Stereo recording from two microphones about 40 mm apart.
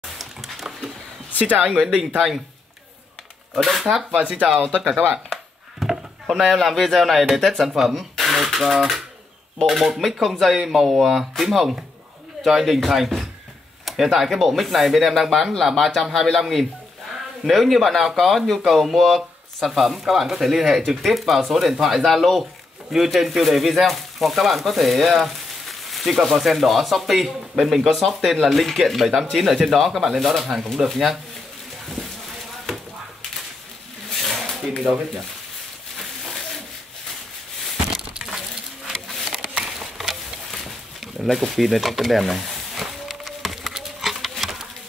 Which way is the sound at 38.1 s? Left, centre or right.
Centre.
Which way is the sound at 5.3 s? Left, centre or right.
Centre.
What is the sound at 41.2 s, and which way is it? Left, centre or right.
Mechanisms, centre.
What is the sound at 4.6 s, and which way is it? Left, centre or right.
Speech, left.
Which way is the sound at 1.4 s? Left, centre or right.
Right.